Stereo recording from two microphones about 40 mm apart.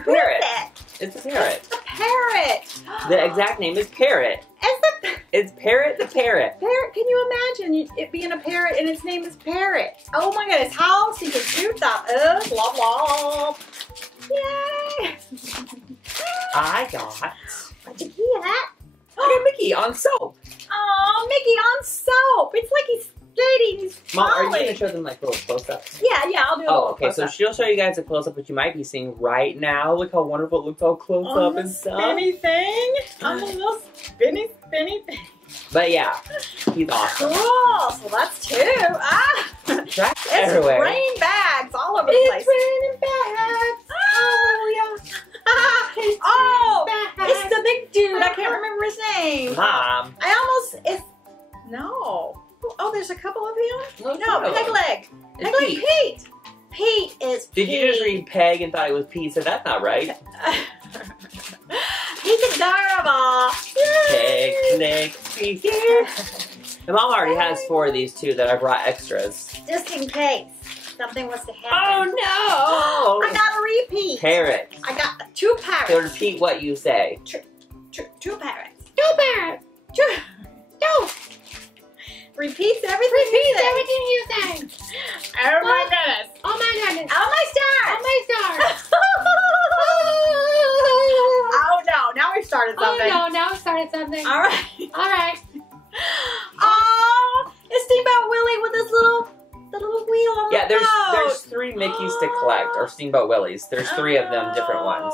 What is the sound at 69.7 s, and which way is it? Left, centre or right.
A child's voice, centre.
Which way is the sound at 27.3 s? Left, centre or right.
Centre.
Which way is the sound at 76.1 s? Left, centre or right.
Centre.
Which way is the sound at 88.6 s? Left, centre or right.
Centre.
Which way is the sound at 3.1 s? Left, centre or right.
Left.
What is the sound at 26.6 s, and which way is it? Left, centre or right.
Speech, centre.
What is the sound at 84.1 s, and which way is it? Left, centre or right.
Music, centre.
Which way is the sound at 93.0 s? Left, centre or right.
Centre.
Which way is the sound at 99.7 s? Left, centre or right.
Centre.